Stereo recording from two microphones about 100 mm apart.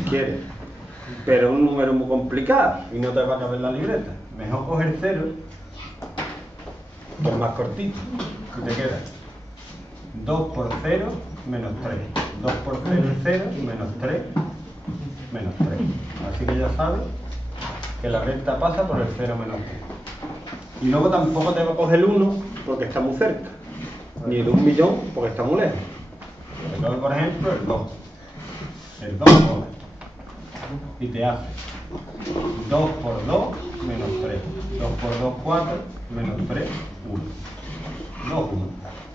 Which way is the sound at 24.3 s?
15° right (ahead or behind).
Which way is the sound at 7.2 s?
15° right (ahead or behind).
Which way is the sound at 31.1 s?
5° right (ahead or behind).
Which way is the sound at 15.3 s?
10° right (ahead or behind).